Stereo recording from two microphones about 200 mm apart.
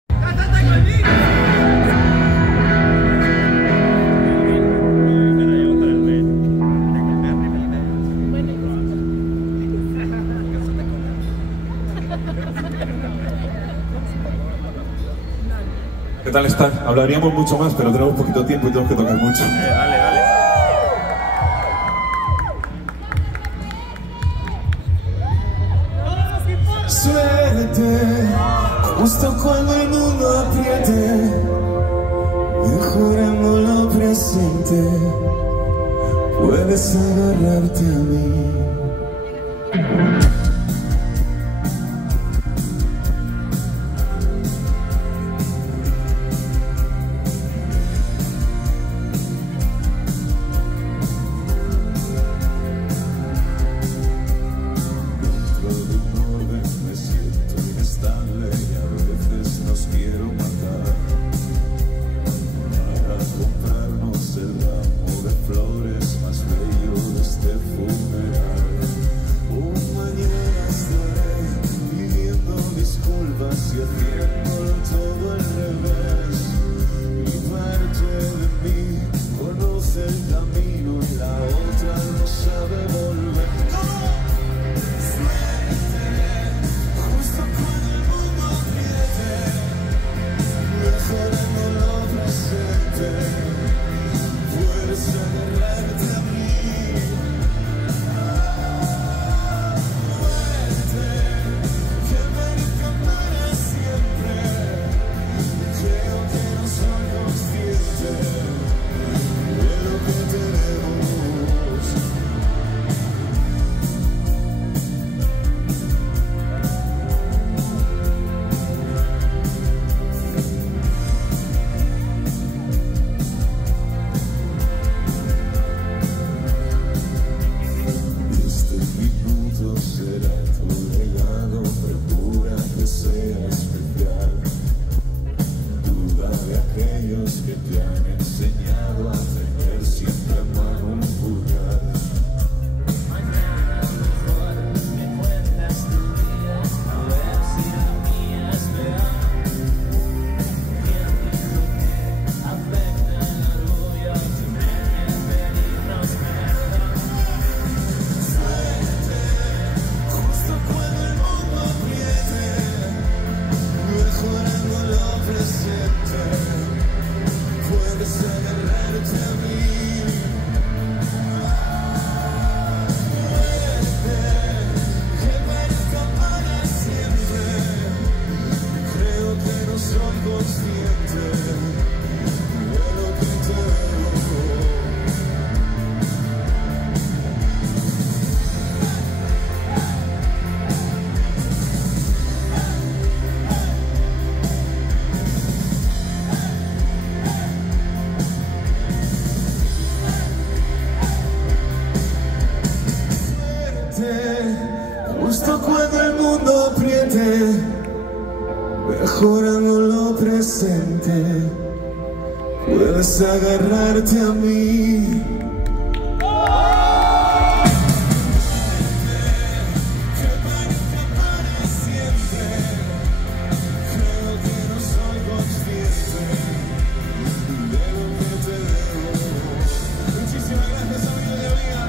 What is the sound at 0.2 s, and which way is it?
Music, 65° right (ahead or behind).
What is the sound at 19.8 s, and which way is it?
Speech, 5° left (ahead or behind).